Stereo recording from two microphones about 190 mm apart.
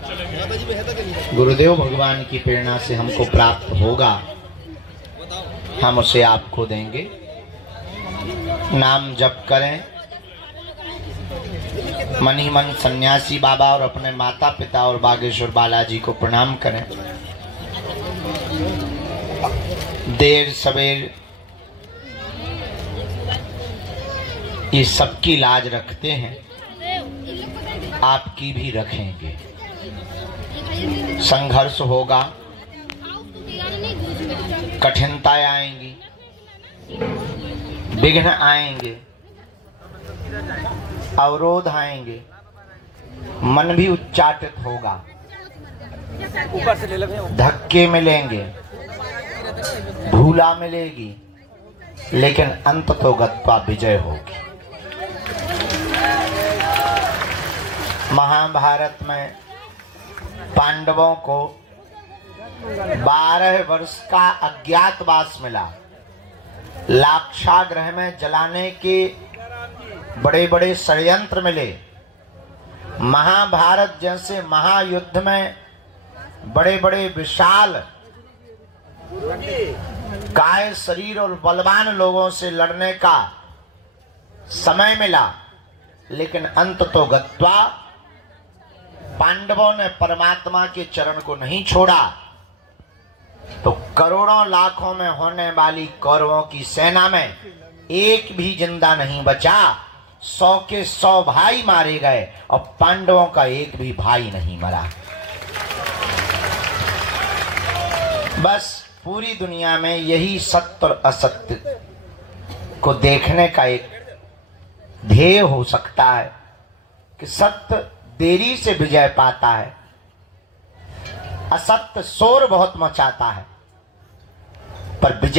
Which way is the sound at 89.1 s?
40° left (ahead or behind).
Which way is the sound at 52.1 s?
40° left (ahead or behind).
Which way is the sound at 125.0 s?
40° left (ahead or behind).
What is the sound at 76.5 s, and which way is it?
A man's voice, 40° left (ahead or behind).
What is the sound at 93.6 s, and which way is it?
Speech, 40° left (ahead or behind).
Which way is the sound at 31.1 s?
30° left (ahead or behind).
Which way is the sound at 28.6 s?
35° left (ahead or behind).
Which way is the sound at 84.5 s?
40° left (ahead or behind).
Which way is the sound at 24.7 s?
35° left (ahead or behind).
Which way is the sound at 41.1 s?
40° left (ahead or behind).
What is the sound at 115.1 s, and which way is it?
Speech, 40° left (ahead or behind).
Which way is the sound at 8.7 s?
30° left (ahead or behind).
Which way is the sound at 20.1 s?
35° left (ahead or behind).